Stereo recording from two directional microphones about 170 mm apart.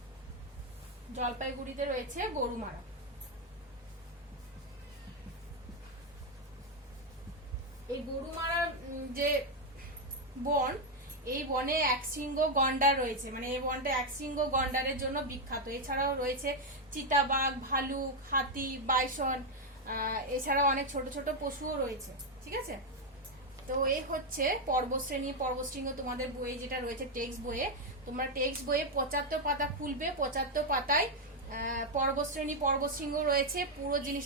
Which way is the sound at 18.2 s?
55° right (ahead or behind).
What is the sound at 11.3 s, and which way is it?
A woman's voice, 55° right (ahead or behind).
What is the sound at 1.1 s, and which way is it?
A woman's voice, 45° right (ahead or behind).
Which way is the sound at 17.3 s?
55° right (ahead or behind).